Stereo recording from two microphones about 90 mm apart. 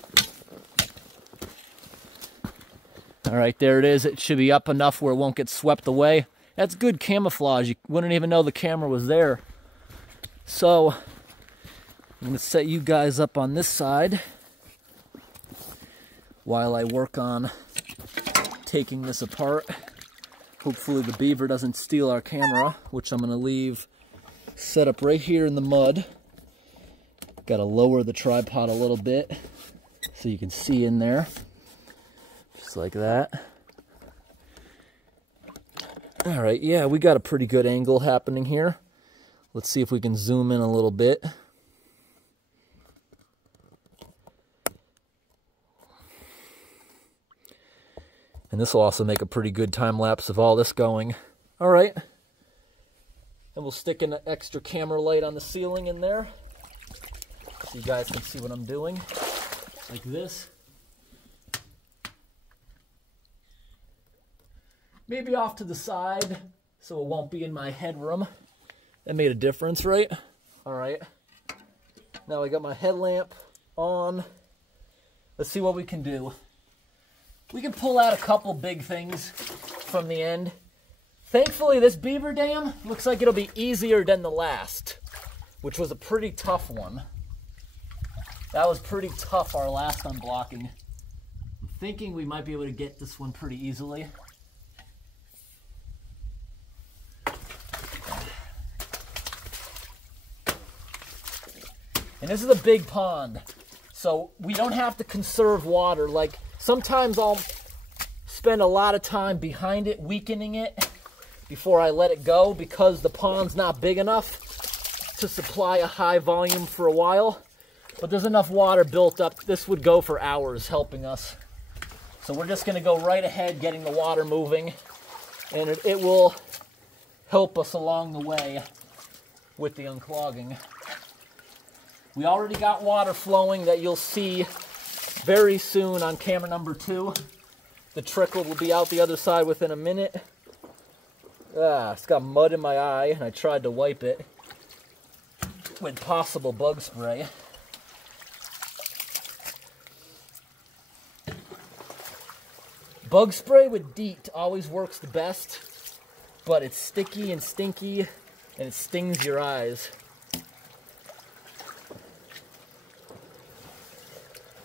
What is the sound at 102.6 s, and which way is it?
Speech, 5° right (ahead or behind).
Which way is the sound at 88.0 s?
Centre (ahead or behind).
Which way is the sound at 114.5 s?
70° left (ahead or behind).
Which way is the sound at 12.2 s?
20° right (ahead or behind).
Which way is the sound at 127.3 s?
10° right (ahead or behind).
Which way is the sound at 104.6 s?
5° left (ahead or behind).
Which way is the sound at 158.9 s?
15° right (ahead or behind).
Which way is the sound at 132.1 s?
5° left (ahead or behind).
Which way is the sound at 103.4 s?
10° left (ahead or behind).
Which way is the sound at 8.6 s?
15° left (ahead or behind).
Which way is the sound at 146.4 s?
15° right (ahead or behind).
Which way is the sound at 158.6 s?
5° right (ahead or behind).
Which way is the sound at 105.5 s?
20° right (ahead or behind).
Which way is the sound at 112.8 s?
20° right (ahead or behind).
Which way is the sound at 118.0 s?
20° left (ahead or behind).